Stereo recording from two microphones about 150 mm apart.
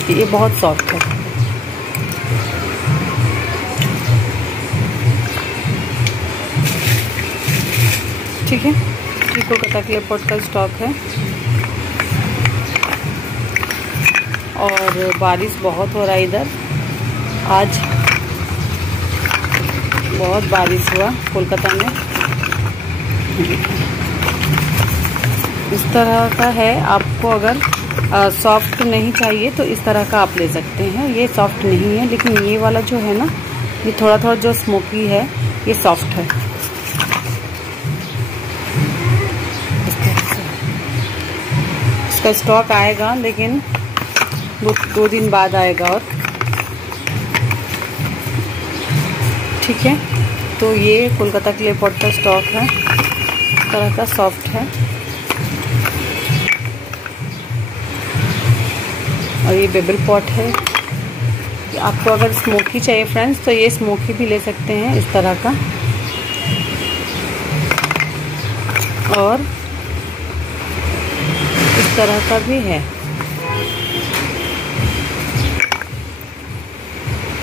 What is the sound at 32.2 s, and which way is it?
Speech, 15° right (ahead or behind).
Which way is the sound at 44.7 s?
15° right (ahead or behind).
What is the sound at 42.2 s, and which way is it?
Speech, 20° right (ahead or behind).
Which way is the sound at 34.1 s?
15° right (ahead or behind).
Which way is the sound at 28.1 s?
15° right (ahead or behind).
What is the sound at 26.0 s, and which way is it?
Speech, 10° right (ahead or behind).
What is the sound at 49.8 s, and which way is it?
Speech, 10° right (ahead or behind).